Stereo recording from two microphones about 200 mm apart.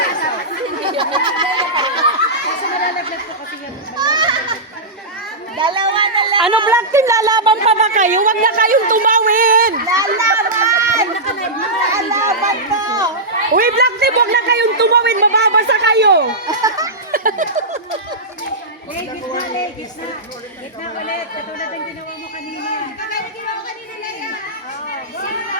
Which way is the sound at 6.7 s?
10° right (ahead or behind).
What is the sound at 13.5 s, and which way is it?
A woman's voice, 50° right (ahead or behind).